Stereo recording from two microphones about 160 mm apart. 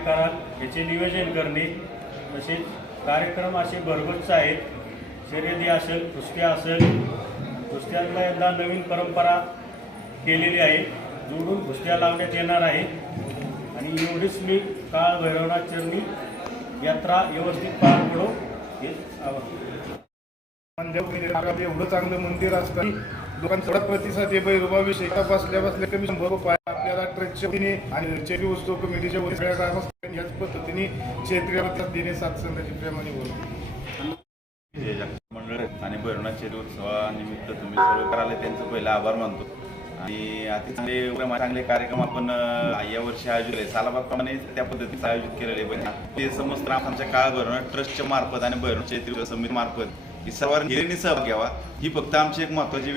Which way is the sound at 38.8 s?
5° left (ahead or behind).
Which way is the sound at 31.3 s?
15° left (ahead or behind).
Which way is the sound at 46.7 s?
5° left (ahead or behind).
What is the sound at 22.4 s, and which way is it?
A man's voice, 15° left (ahead or behind).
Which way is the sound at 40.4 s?
5° left (ahead or behind).